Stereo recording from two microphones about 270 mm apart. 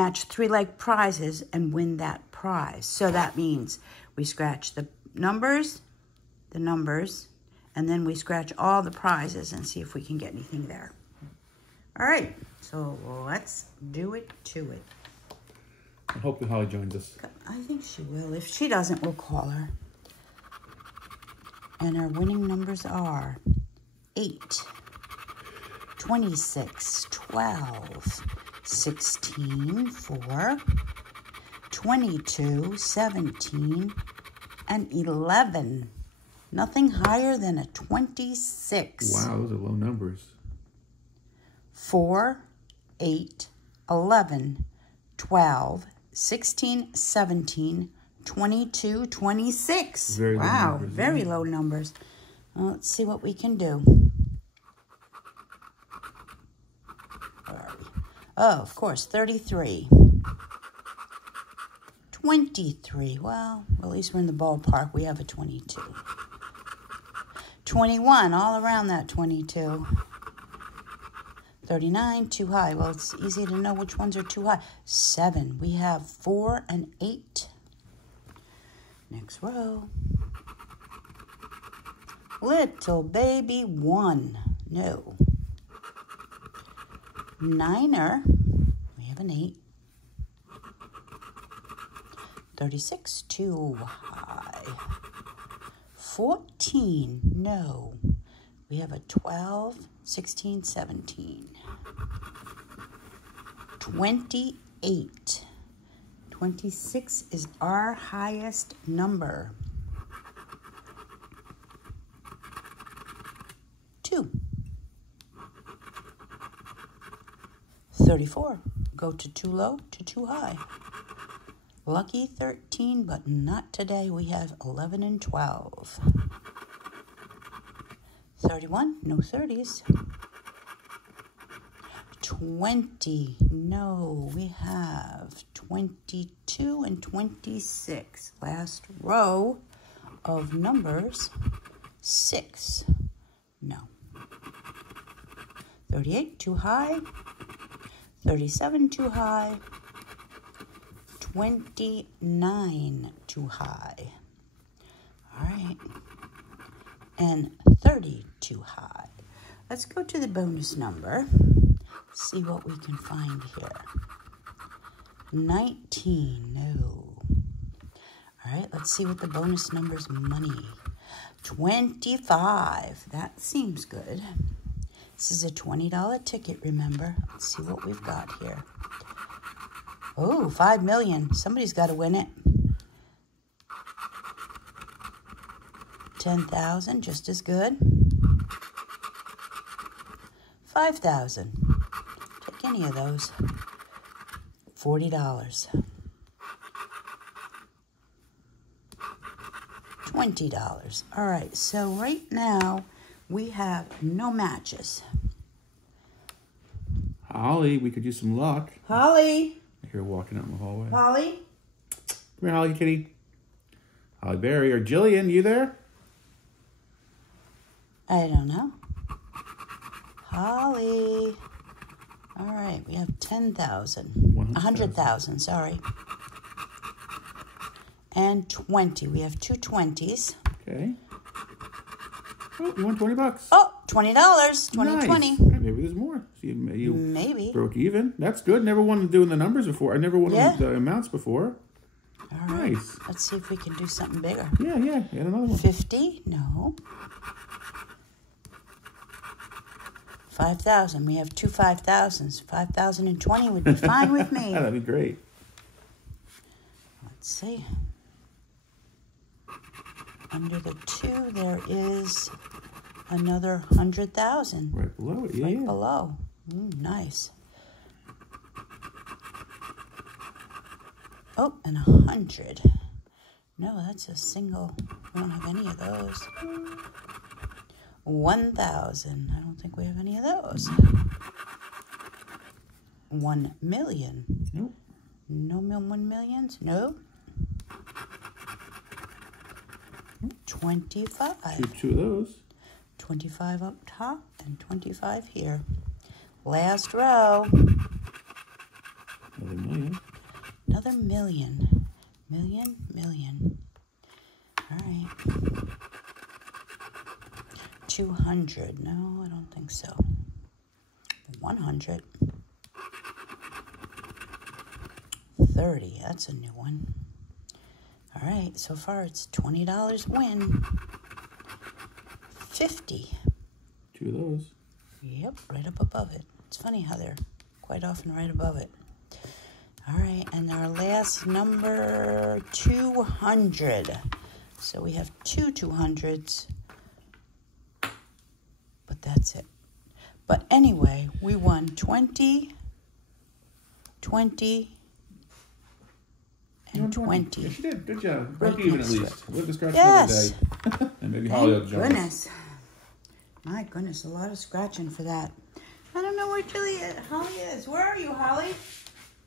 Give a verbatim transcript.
match three-leg prizes and win that prize. So that means we scratch the numbers, the numbers, and then we scratch all the prizes and see if we can get anything there. All right, so let's do it to it. I hope that Holly joins us. I think she will. If she doesn't, we'll call her. And our winning numbers are eight, twenty-six, twelve, sixteen, four, twenty-two, seventeen, and eleven. Nothing higher than a twenty-six. Wow, those are low numbers. four, eight, eleven, twelve, sixteen, seventeen, twenty-two, twenty-six. Very wow, numbers, very yeah. low numbers. Well, let's see what we can do. Where are we? Oh, of course, thirty-three. twenty-three. Well, at least we're in the ballpark. We have a twenty-two. twenty-one, all around that twenty-two. thirty-nine, too high. Well, it's easy to know which ones are too high. seven. We have four and eight. Next row. Little baby one. No. Niner. We have an eight. thirty-six, too high. fourteen. No. We have a twelve, sixteen, seventeen. twenty-eight. twenty-six is our highest number. two. thirty-four. Go to too low to too high. Lucky thirteen, but not today. We have eleven and twelve. thirty-one, no thirties. twenty, no, we have twenty-two and twenty-six. Last row of numbers, six, no. thirty-eight, too high. thirty-seven, too high. twenty-nine, too high. All right. And thirty, too high. Let's go to the bonus number. See what we can find here. nineteen, no. All right, let's see what the bonus number is. Money. twenty-five, that seems good. This is a twenty dollar ticket, remember. Let's see what we've got here. Oh, five million. Somebody's got to win it. ten thousand, just as good. five thousand, take any of those. forty dollars. twenty dollars. All right, so right now we have no matches. Holly, we could use some luck. Holly. I hear her walking out in the hallway. Holly. Come here, Holly Kitty. Holly Berry or Jillian, you there? I don't know. Holly. All right, we have ten thousand. one hundred thousand, sorry. And twenty. We have two twenties. Okay. Oh, you want twenty bucks? Oh, twenty dollars. twenty, nice. twenty. Right, maybe there's more. So you, you maybe. Broke even. That's good. Never won doing the numbers before. I never won yeah. the amounts before. All right. Nice. Let's see if we can do something bigger. Yeah, yeah. Get another one. fifty? No. five thousand. We have two five thousands. five thousand twenty would be fine with me. That'd be great. Let's see. Under the two, there is another one hundred thousand. Right below it, yeah. Right below. Mm, nice. Oh, and a hundred. No, that's a single. We don't have any of those. one thousand. I don't think we have any of those. one million. Nope. No mil one millions? Nope. twenty-five. Two, two of those. twenty-five up top and twenty-five here. Last row. Another million. Another million. Million, million. All right. two hundred. No, I don't think so. one hundred. thirty. That's a new one. All right, so far it's twenty dollars win. fifty. Two of those. Yep, right up above it. It's funny how they're quite often right above it. All right, and our last number, two hundred. So we have two two hundreds, but that's it. But anyway, we won twenty, twenty, and twenty. Yes, you did. Good job. Broke right even at least. With the scratch yes. for the day. And maybe Holly will join goodness. Us. My goodness, a lot of scratching for that. I don't know where Julie, Holly is. Where are you, Holly?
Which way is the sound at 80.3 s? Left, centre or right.
Centre.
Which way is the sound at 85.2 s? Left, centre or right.
Right.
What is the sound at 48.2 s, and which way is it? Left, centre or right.
Speech, centre.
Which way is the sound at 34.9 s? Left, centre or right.
Centre.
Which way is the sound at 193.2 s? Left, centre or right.
Centre.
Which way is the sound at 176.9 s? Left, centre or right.
Centre.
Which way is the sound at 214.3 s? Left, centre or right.
Centre.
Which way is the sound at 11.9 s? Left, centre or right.
Centre.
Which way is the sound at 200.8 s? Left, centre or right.
Centre.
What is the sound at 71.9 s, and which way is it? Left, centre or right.
Speech, centre.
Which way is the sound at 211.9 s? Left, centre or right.
Centre.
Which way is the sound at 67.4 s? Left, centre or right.
Centre.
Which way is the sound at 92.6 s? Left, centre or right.
Centre.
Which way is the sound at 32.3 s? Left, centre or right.
Centre.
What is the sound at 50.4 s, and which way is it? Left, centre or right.
Speech, centre.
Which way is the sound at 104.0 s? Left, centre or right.
Centre.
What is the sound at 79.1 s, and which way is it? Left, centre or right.
Speech, centre.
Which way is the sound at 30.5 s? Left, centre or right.
Centre.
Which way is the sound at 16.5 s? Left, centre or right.
Centre.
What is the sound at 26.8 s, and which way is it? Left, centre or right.
Speech, centre.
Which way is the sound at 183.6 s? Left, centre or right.
Centre.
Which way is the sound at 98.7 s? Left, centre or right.
Centre.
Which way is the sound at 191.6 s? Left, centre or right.
Centre.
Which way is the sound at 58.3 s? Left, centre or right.
Centre.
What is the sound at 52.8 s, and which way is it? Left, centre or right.
Speech, centre.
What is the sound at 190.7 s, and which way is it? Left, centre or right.
Speech, centre.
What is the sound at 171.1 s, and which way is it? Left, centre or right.
Speech, centre.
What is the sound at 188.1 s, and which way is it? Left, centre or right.
Scratch, centre.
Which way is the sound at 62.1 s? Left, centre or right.
Centre.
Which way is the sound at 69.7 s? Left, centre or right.
Centre.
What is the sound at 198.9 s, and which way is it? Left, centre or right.
Pant, centre.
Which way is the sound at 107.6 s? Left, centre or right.
Centre.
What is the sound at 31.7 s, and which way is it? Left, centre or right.
Scratch, centre.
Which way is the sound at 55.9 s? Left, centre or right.
Centre.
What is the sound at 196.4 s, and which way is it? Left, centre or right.
Filing, centre.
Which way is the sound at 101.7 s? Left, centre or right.
Centre.